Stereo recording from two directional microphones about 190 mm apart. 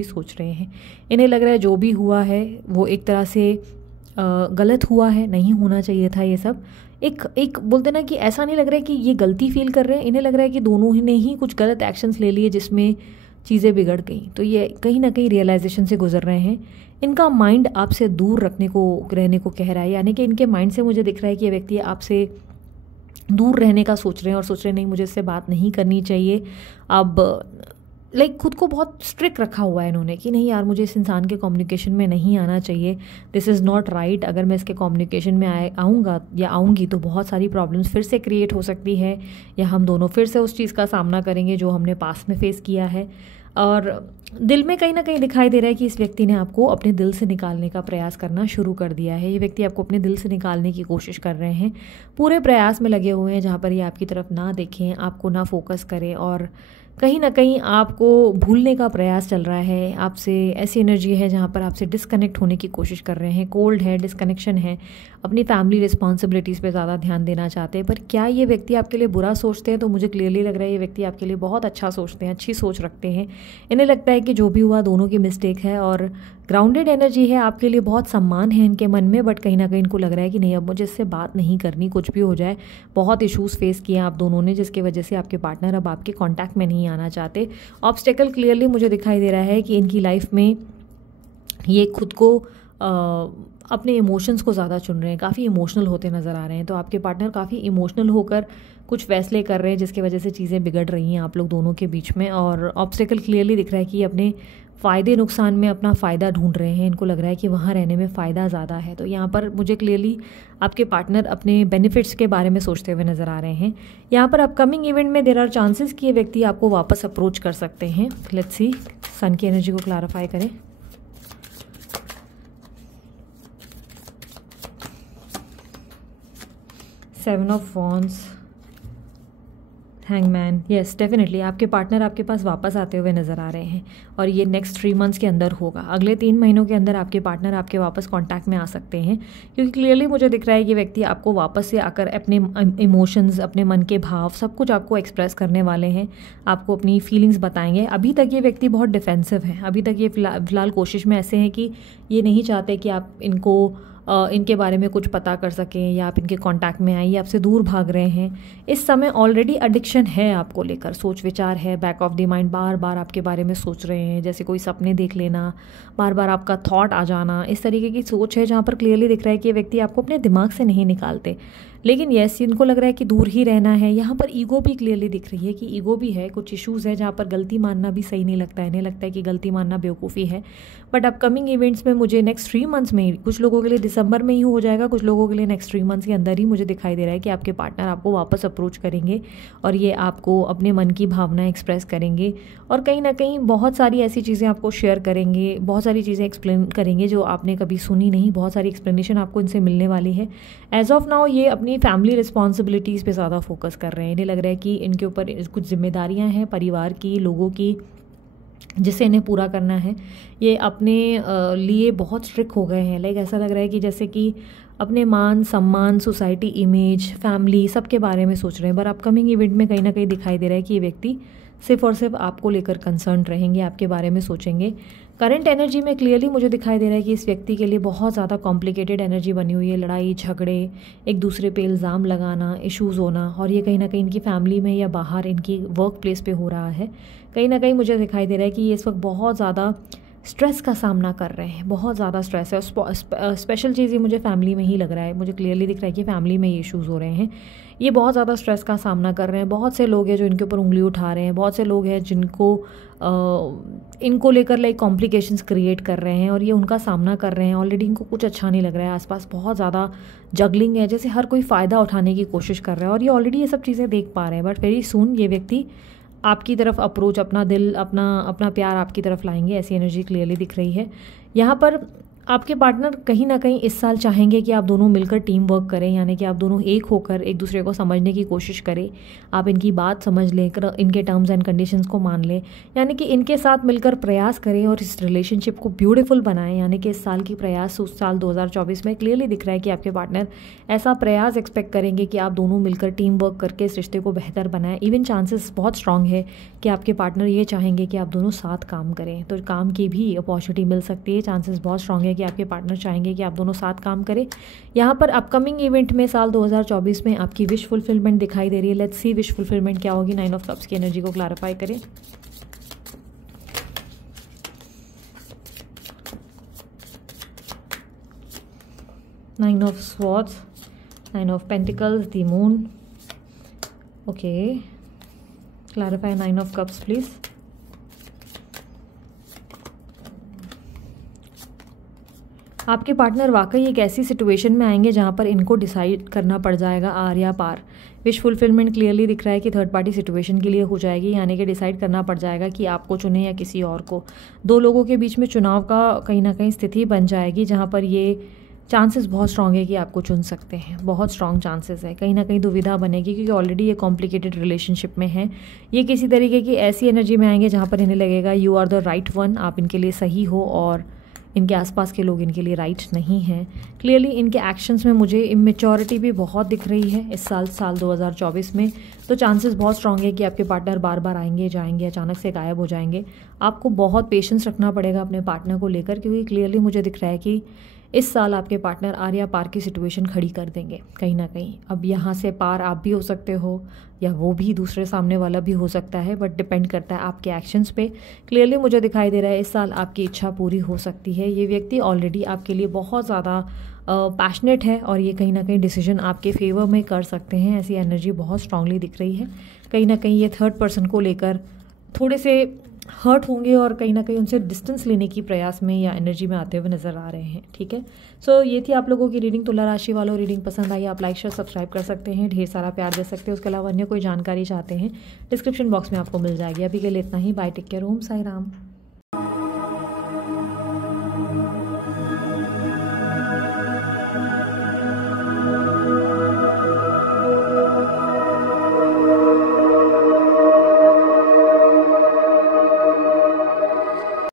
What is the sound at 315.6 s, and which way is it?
Shuffling cards, 20° right (ahead or behind).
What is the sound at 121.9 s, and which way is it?
Typewriter, 10° right (ahead or behind).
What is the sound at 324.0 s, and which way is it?
A woman's voice, 40° right (ahead or behind).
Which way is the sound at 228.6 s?
35° right (ahead or behind).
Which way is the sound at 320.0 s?
35° right (ahead or behind).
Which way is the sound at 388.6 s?
40° right (ahead or behind).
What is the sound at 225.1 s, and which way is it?
A woman's voice, 35° right (ahead or behind).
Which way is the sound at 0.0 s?
45° right (ahead or behind).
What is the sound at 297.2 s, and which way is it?
A woman's voice, 40° right (ahead or behind).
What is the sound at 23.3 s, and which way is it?
A woman's voice, 40° right (ahead or behind).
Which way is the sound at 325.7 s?
40° right (ahead or behind).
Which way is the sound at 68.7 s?
45° right (ahead or behind).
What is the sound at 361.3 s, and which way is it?
A woman's voice, 40° right (ahead or behind).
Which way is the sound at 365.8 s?
40° right (ahead or behind).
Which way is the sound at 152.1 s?
30° right (ahead or behind).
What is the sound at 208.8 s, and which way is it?
A woman's voice, 35° right (ahead or behind).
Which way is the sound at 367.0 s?
30° right (ahead or behind).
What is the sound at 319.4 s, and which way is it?
A woman's voice, 25° right (ahead or behind).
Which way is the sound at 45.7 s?
45° right (ahead or behind).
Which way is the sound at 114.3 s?
50° right (ahead or behind).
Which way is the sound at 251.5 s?
40° right (ahead or behind).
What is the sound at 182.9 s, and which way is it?
Speech, 40° right (ahead or behind).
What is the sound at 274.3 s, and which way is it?
A woman's voice, 40° right (ahead or behind).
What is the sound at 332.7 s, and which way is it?
A woman's voice, 40° right (ahead or behind).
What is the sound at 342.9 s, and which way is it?
A woman's voice, 45° right (ahead or behind).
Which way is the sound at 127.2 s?
35° right (ahead or behind).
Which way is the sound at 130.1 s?
50° right (ahead or behind).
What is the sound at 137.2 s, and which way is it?
A woman's voice, 60° right (ahead or behind).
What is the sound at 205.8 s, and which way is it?
A woman's voice, 30° right (ahead or behind).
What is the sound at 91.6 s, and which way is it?
A woman's voice, 45° right (ahead or behind).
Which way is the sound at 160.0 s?
35° right (ahead or behind).